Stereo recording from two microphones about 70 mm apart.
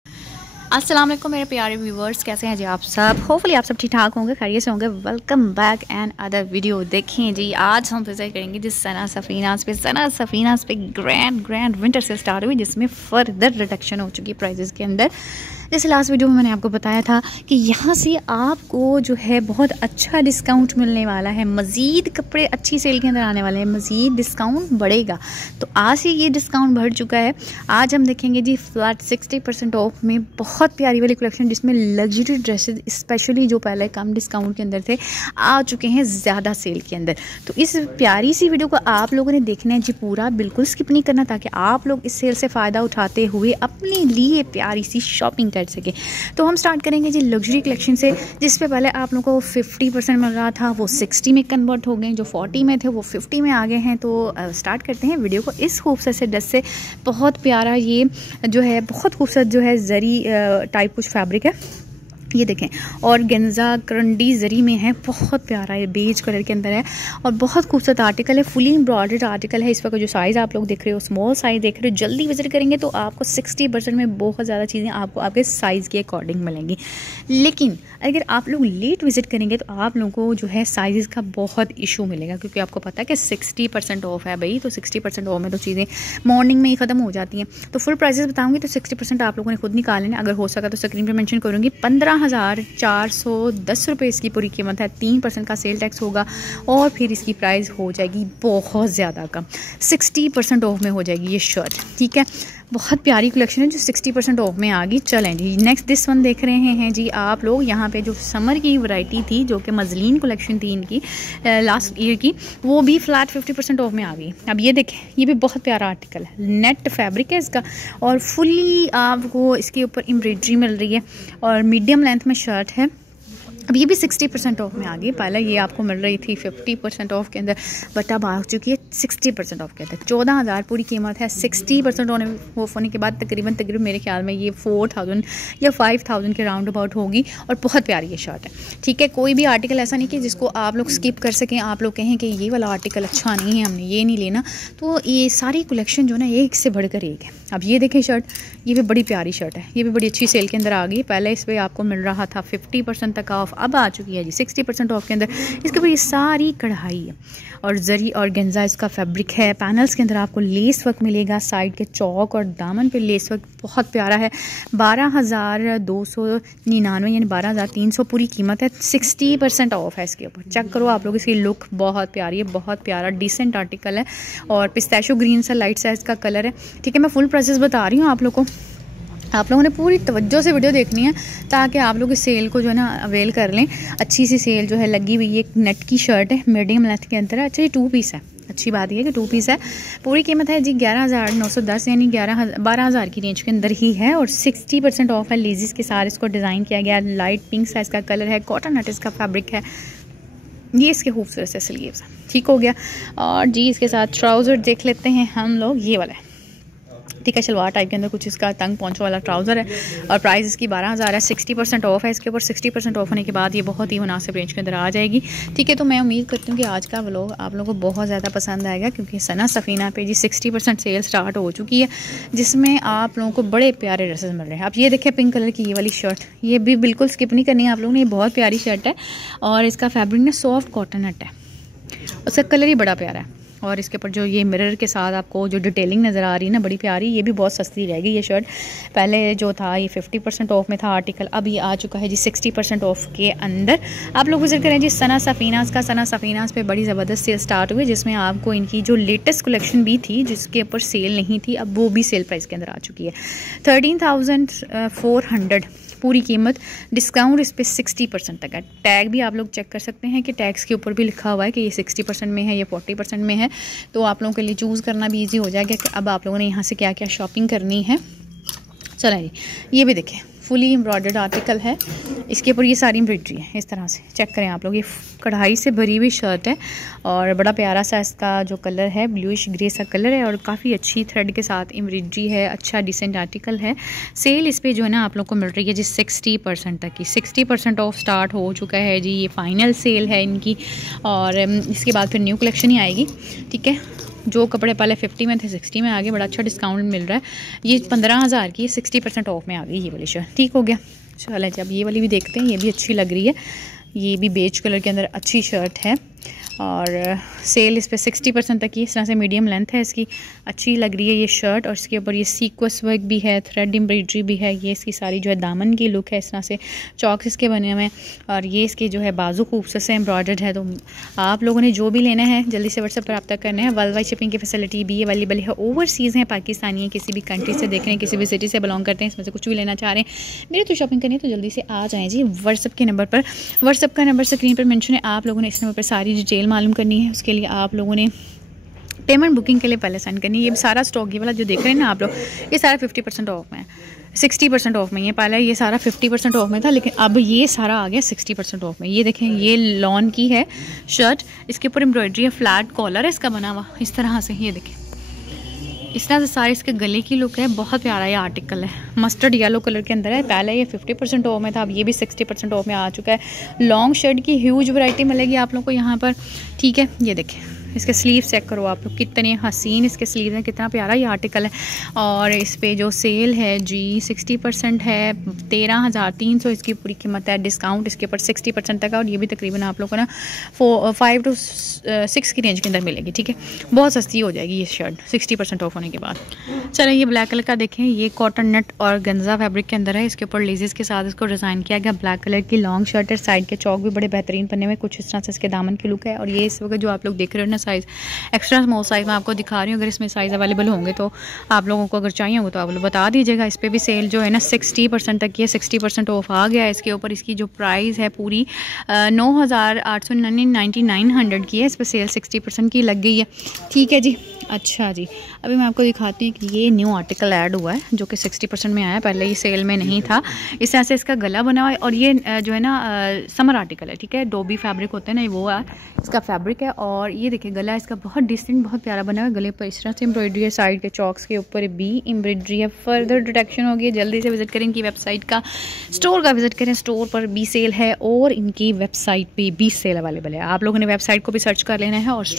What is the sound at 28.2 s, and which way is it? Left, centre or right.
A woman's voice, right.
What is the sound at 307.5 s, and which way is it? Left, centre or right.
Speech, right.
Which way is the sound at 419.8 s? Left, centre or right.
Right.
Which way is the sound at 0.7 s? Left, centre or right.
Centre.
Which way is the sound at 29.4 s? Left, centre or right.
Right.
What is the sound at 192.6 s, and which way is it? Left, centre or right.
Speech, right.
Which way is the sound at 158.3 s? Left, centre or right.
Right.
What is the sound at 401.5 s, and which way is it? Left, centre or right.
Speech, centre.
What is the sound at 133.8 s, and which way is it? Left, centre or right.
Speech, centre.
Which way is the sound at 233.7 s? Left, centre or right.
Right.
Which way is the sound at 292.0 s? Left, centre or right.
Right.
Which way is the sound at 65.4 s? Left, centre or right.
Right.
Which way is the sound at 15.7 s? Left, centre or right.
Right.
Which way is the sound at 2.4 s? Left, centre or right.
Right.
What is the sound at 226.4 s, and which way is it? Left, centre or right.
A woman's voice, right.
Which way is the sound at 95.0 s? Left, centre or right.
Right.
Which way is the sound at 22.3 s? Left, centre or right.
Right.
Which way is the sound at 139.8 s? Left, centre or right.
Centre.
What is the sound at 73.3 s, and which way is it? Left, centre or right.
A woman's voice, right.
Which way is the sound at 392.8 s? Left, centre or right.
Right.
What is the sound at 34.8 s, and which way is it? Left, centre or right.
A woman's voice, right.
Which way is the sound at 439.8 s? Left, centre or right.
Right.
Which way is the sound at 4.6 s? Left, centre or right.
Right.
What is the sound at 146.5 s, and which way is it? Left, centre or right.
A woman's voice, right.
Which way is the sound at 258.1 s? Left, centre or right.
Right.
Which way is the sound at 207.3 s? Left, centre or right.
Right.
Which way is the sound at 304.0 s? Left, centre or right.
Right.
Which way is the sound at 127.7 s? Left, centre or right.
Right.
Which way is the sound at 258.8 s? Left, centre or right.
Right.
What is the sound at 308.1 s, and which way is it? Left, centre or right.
A woman's voice, right.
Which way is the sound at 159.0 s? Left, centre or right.
Right.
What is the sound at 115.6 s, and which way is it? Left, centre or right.
A woman's voice, right.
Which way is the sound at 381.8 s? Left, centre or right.
Centre.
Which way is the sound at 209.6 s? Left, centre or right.
Right.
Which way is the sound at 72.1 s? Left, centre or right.
Centre.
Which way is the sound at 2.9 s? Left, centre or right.
Right.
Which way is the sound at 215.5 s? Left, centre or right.
Right.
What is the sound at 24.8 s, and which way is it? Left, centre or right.
Speech, right.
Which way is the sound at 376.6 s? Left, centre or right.
Right.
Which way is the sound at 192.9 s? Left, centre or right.
Right.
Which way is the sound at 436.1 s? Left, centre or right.
Right.